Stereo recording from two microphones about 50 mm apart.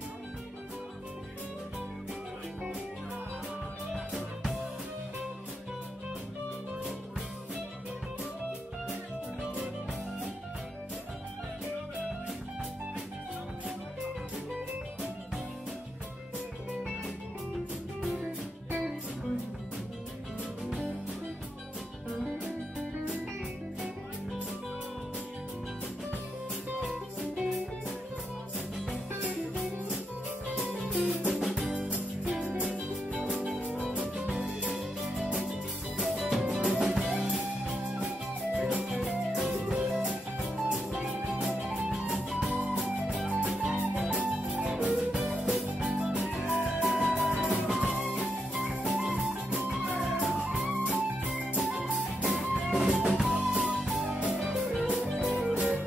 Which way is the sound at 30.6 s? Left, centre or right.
Centre.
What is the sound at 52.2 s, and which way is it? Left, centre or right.
Music, centre.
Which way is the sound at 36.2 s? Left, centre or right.
Centre.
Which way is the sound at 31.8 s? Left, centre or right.
Right.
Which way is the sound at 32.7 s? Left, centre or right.
Right.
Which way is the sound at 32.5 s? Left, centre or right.
Right.